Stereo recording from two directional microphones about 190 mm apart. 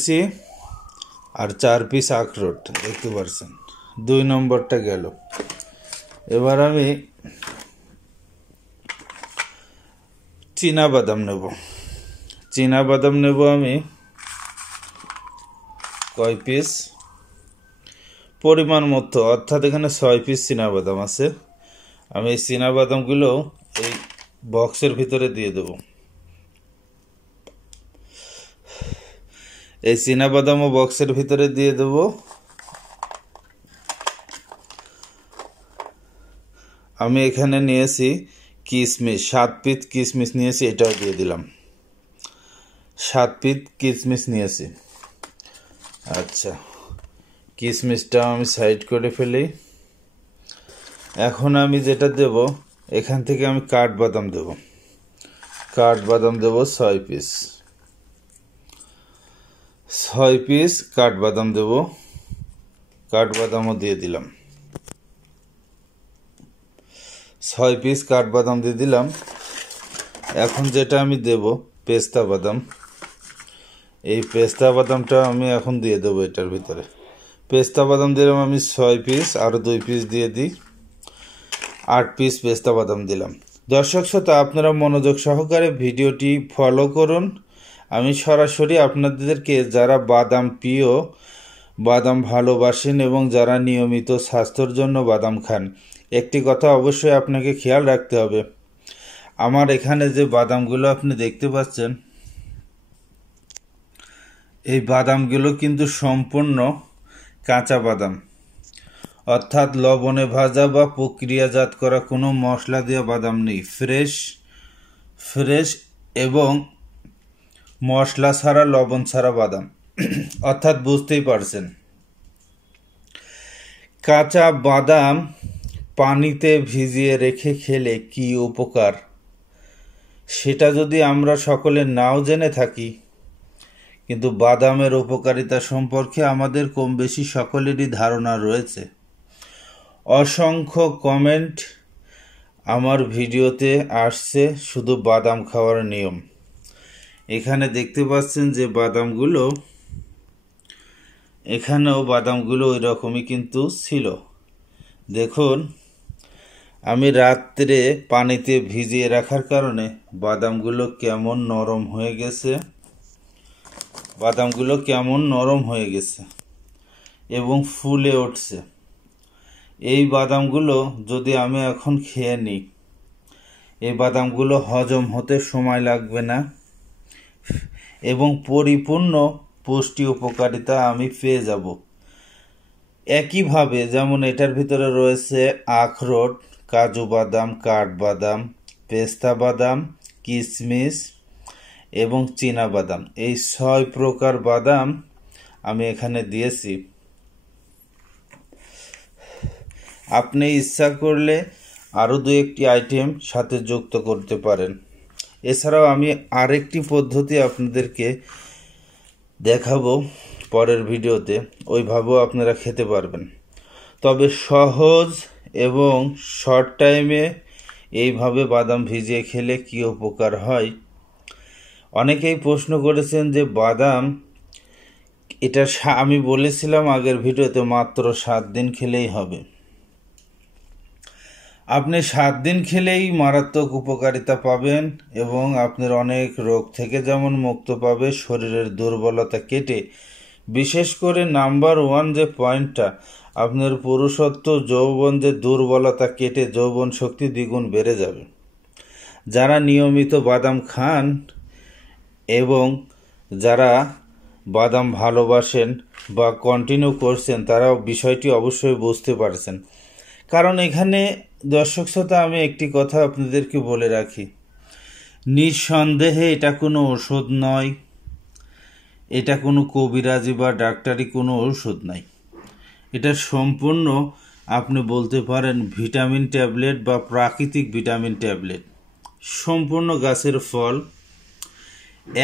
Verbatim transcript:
C আর চার piece আখরোট দেখতে পাচ্ছেন। দুই নম্বরটা গেল। এবার আমি চীনা বাদাম নেব। চীনা বাদাম নেব আমি কয় পিস, পরিমাণ মতো, অর্থাৎ এখানে ছয় পিস চীনা বাদাম আছে। আমি এই চীনা বাদামগুলো এই বক্সের ভিতরে দিয়ে দেব। এই চীনা বাদামও বক্সের ভিতরে দিয়ে দেব। আমি এখানে নিয়েছি কিশমিশ, সাত পিস কিশমিশ নিয়েছি, এটাও দিয়ে দিলাম। সাত পিস কিশমিশ নিয়েছি। আচ্ছা, কিশমিশটা আমি সাইড করে ফেলি। এখন আমি যেটা দেব, এখান থেকে আমি কাঠবাদাম দেব। কাঠবাদাম দেব ছয় পিস, ছয় পিস কাঠবাদাম দেব। কাঠবাদামও দিয়ে দিলাম, ছয় পিস কাঠবাদাম দিয়ে দিলাম। এখন যেটা আমি দেব পেস্তা বাদাম, এই পেস্তা বাদামটা আমি এখন দিয়ে দেবো এটার ভিতরে। পেস্তা বাদাম দিলাম আমি ছয় পিস, আরও দুই পিস দিয়ে দিই, আট পিস পেস্তা বাদাম দিলাম। দর্শক শ্রোতা, আপনারা মনোযোগ সহকারে ভিডিওটি ফলো করুন। আমি সরাসরি আপনাদেরকে, যারা বাদাম প্রিয়, বাদাম ভালোবাসেন এবং যারা নিয়মিত স্বাস্থ্যর জন্য বাদাম খান, একটি কথা অবশ্যই আপনাকে খেয়াল রাখতে হবে। আমার এখানে যে বাদামগুলো আপনি দেখতে পাচ্ছেন, এই বাদামগুলো কিন্তু সম্পূর্ণ কাঁচা বাদাম, অর্থাৎ লবণে ভাজা বা প্রক্রিয়াজাত করা কোনো মশলা দেওয়া বাদাম নেই। ফ্রেশ ফ্রেশ এবং মশলা ছাড়া, লবণ ছাড়া বাদাম, অর্থাৎ বুঝতেই পারছেন। কাঁচা বাদাম পানিতে ভিজিয়ে রেখে খেলে কি উপকার, সেটা যদি আমরা সকলে নাও জেনে থাকি, কিন্তু বাদামের উপকারিতা সম্পর্কে আমাদের কম বেশি সকলেরই ধারণা রয়েছে। অসংখ্য কমেন্ট আমার ভিডিওতে আসছে শুধু বাদাম খাওয়ার নিয়ম। এখানে দেখতে পাচ্ছেন যে বাদামগুলো, এখানেও বাদামগুলো ওই রকমই কিন্তু ছিল। দেখুন, আমি রাত্রে পানিতে ভিজিয়ে রাখার কারণে বাদামগুলো কেমন নরম হয়ে গেছে, বাদামগুলো কেমন নরম হয়ে গেছে এবং ফুলে উঠছে। এই বাদামগুলো যদি আমি এখন খেয়ে নিই, এই বাদামগুলো হজম হতে সময় লাগবে না এবং পরিপূর্ণ পুষ্টি উপকারিতা আমি পেয়ে যাব। একইভাবে যেমন এটার ভিতরে রয়েছে আখরোট, কাজু বাদাম, কাঠবাদাম, পেস্তা বাদাম, কিশমিশ এবং চীনা বাদাম, এই ছয় প্রকার বাদাম আমি এখানে দিয়েছি। আপনি ইচ্ছা করলে আরও দু একটি আইটেম সাথে যুক্ত করতে পারেন। এছাড়াও আমি আরেকটি পদ্ধতি আপনাদেরকে দেখাবো পরের ভিডিওতে, ওইভাবেও আপনারা খেতে পারবেন। তবে সহজ এবং শর্ট টাইমে এইভাবে বাদাম ভিজিয়ে খেলে কি উপকার হয়। অনেকেই প্রশ্ন করেছেন যে বাদাম, এটা আমি বলেছিলাম আগের ভিডিওতে মাত্র সাত দিন খেলেই হবে। আপনি সাত দিন খেলেই মারাত্মক উপকারিতা পাবেন এবং আপনার অনেক রোগ থেকে যেমন মুক্ত পাবে, শরীরের দুর্বলতা কেটে, বিশেষ করে নাম্বার ওয়ান যে পয়েন্টটা, আপনার পুরুষত্ব, যৌবন যে দুর্বলতা কেটে যৌবন শক্তি দ্বিগুণ বেড়ে যাবে। যারা নিয়মিত বাদাম খান এবং যারা বাদাম ভালোবাসেন বা কন্টিনিউ করছেন, তারাও বিষয়টি অবশ্যই বুঝতে পারছেন। কারণ এখানে দর্শক শ্রোতা, আমি একটি কথা আপনাদেরকে বলে রাখি, নিঃসন্দেহে এটা কোনো ওষুধ নয়, এটা কোনো কবিরাজি বা ডাক্তারি কোনো ওষুধ নাই। এটা সম্পূর্ণ আপনি বলতে পারেন ভিটামিন ট্যাবলেট বা প্রাকৃতিক ভিটামিন ট্যাবলেট, সম্পূর্ণ গাছের ফল।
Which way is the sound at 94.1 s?
5° left (ahead or behind).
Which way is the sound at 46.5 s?
5° right (ahead or behind).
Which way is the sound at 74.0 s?
5° right (ahead or behind).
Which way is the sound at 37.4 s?
Centre (ahead or behind).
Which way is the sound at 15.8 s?
Centre (ahead or behind).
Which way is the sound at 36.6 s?
Centre (ahead or behind).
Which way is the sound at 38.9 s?
Centre (ahead or behind).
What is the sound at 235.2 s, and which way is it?
A man's voice, centre (ahead or behind).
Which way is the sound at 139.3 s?
Centre (ahead or behind).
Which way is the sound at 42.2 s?
35° right (ahead or behind).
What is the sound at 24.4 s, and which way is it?
Speech, centre (ahead or behind).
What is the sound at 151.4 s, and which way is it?
Speech, 5° left (ahead or behind).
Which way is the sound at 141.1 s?
Centre (ahead or behind).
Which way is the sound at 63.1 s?
5° right (ahead or behind).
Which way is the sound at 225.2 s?
5° left (ahead or behind).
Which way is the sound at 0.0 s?
Centre (ahead or behind).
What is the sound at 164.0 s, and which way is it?
Speech, centre (ahead or behind).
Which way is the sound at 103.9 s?
Centre (ahead or behind).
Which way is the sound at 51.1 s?
5° right (ahead or behind).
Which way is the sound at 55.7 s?
10° right (ahead or behind).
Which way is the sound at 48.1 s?
10° right (ahead or behind).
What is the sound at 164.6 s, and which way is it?
A man's voice, 5° left (ahead or behind).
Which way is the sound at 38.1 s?
35° right (ahead or behind).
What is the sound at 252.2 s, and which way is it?
Speech, 5° left (ahead or behind).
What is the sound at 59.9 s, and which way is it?
Speech, 5° right (ahead or behind).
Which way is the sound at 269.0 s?
Centre (ahead or behind).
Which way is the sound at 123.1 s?
Centre (ahead or behind).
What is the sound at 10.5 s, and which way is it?
Speech, 5° right (ahead or behind).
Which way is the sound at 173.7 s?
10° left (ahead or behind).